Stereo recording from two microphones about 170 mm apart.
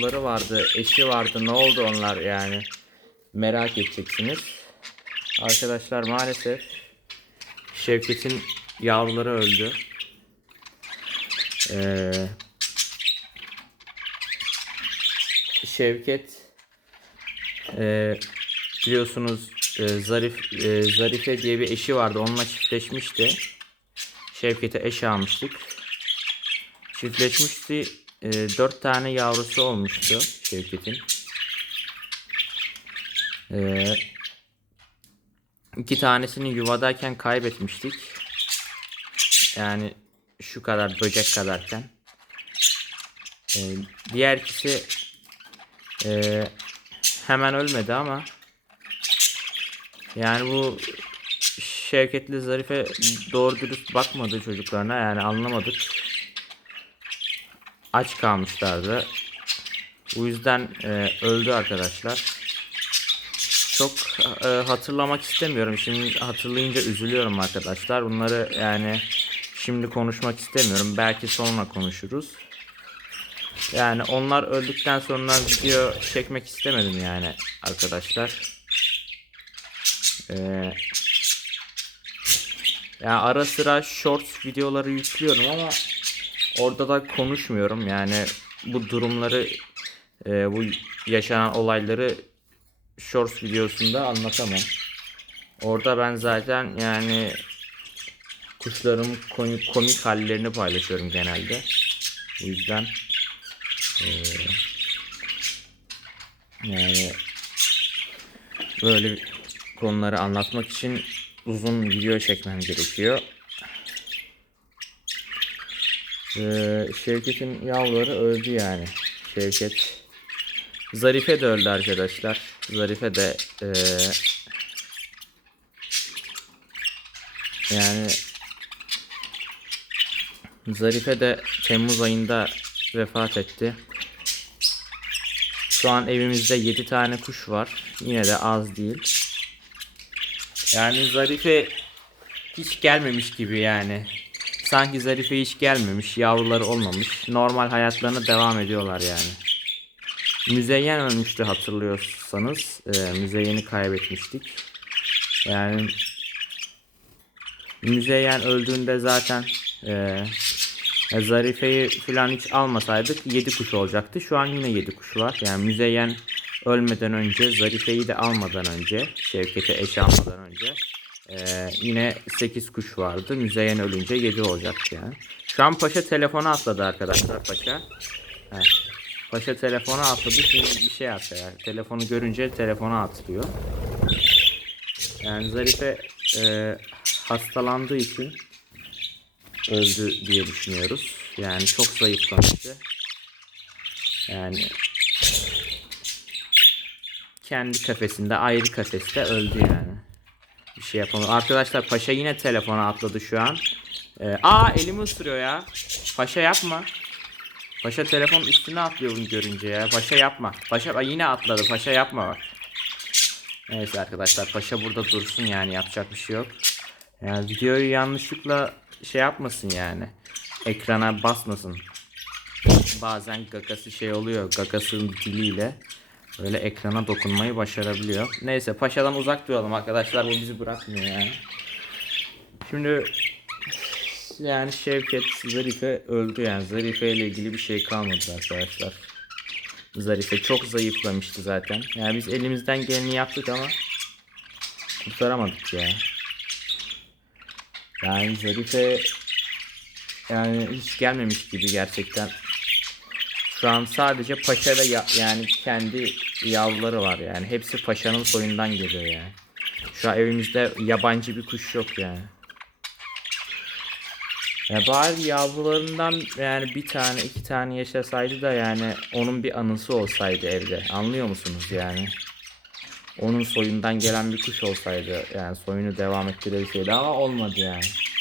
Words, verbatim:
vardı, eşi vardı. Ne oldu onlar yani? Merak edeceksiniz. Arkadaşlar maalesef Şevket'in yavruları öldü. Ee, Şevket e, biliyorsunuz e, Zarif e, Zarife diye bir eşi vardı. Onunla çiftleşmişti. Şevket'e eş almıştık. Çiftleşmişti. E, dört tane yavrusu olmuştu Şevket'in. E, iki tanesini yuvadayken kaybetmiştik. Yani şu kadar, böcek kadarken. E, diğer ikisi e, hemen ölmedi ama yani bu Şevketli Zarife doğru dürüst bakmadı çocuklarına, yani anlamadık. Aç kalmışlardı. Bu yüzden e, öldü arkadaşlar. Çok e, hatırlamak istemiyorum. Şimdi hatırlayınca üzülüyorum arkadaşlar. Bunları yani şimdi konuşmak istemiyorum. Belki sonra konuşuruz. Yani onlar öldükten sonra video çekmek istemedim yani arkadaşlar. Ee, yani ara sıra shorts videoları yüklüyorum ama orada da konuşmuyorum. Yani bu durumları, e, bu yaşanan olayları shorts videosunda anlatamam. Orada ben zaten yani kuşların komik, komik hallerini paylaşıyorum genelde. O yüzden e, yani böyle konuları anlatmak için uzun video çekmem gerekiyor. Ee, Şevket'in yavruları öldü yani. Şevket. Zarife de öldü arkadaşlar. Zarife de ee, yani Zarife de Temmuz ayında vefat etti. Şu an evimizde yedi tane kuş var. Yine de az değil. Yani Zarife hiç gelmemiş gibi yani. Sanki Zarife hiç gelmemiş, yavruları olmamış. Normal hayatlarına devam ediyorlar yani. Müzeyyen ölmüştü hatırlıyorsanız. Ee, Müzeyyen'i kaybetmiştik. Yani Müzeyyen öldüğünde zaten e, Zarife'yi falan hiç almasaydık yedi kuş olacaktı. Şu an yine yedi kuş var. Yani Müzeyyen ölmeden önce, Zarife'yi de almadan önce, Şevket'e eş almadan önce e, yine sekiz kuş vardı. Müzeyyen ölünce yedi olacaktı yani. Şu an Paşa telefona atladı arkadaşlar, Paşa. Heh. Paşa telefona atladı, şimdi bir şey attı yani. Telefonu görünce telefona atlıyor. Yani Zarife e, hastalandığı için öldü diye düşünüyoruz. Yani çok zayıflamıştı. Yani kendi kafesinde, ayrı kafeste öldü yani. Bir şey yapamadım. Arkadaşlar Paşa yine telefona atladı şu an. Ee, aa elimi ısırıyor ya. Paşa yapma. Paşa telefonun üstüne atlıyor bunu görünce ya. Paşa yapma. Paşa yine atladı. Paşa yapma bak. Neyse arkadaşlar, Paşa burada dursun yani, yapacak bir şey yok. Yani videoyu yanlışlıkla şey yapmasın yani. Ekrana basmasın. Bazen gagası şey oluyor. Gagasının diliyle öyle ekrana dokunmayı başarabiliyor. Neyse, Paşa'dan uzak duralım arkadaşlar. Bu bizi bırakmıyor yani. Şimdi yani Şevket, Zarife öldü yani. Zarife ile ilgili bir şey kalmadı arkadaşlar. Zarife çok zayıflamıştı zaten. Yani biz elimizden geleni yaptık ama kurtaramadık ya. Yani Zarife yani hiç gelmemiş gibi gerçekten. Şu an sadece Paşa'da ya, yani kendi yavruları var yani. Hepsi Paşa'nın soyundan geliyor yani. Şu an evimizde yabancı bir kuş yok yani. Ya bari yavrularından yani bir tane iki tane yaşasaydı da yani onun bir anısı olsaydı evde. Anlıyor musunuz yani? Onun soyundan gelen bir kuş olsaydı yani, soyunu devam ettirebilseydi ama olmadı yani.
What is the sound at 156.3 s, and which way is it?
Bird, 55° left (ahead or behind).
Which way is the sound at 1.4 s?
10° left (ahead or behind).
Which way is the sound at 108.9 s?
5° left (ahead or behind).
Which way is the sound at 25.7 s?
35° left (ahead or behind).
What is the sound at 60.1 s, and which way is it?
Speech, centre (ahead or behind).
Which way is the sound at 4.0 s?
5° right (ahead or behind).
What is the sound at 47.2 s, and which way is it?
Speech, 5° left (ahead or behind).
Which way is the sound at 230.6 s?
30° right (ahead or behind).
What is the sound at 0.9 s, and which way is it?
Speech, 10° right (ahead or behind).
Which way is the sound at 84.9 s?
15° right (ahead or behind).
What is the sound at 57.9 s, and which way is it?
Speech, 5° left (ahead or behind).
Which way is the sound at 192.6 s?
5° left (ahead or behind).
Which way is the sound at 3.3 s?
20° right (ahead or behind).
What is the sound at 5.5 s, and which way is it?
Speech, 10° right (ahead or behind).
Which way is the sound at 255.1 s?
15° right (ahead or behind).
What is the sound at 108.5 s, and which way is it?
Bird, 20° left (ahead or behind).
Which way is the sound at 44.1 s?
5° left (ahead or behind).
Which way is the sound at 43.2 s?
35° left (ahead or behind).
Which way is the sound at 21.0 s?
20° right (ahead or behind).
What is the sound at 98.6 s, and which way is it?
Speech, 20° right (ahead or behind).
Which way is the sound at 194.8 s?
55° left (ahead or behind).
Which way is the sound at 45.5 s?
30° left (ahead or behind).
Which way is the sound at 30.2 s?
10° left (ahead or behind).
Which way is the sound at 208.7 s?
Centre (ahead or behind).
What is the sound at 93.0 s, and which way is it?
Speech, 5° left (ahead or behind).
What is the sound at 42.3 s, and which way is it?
Squawk, 30° left (ahead or behind).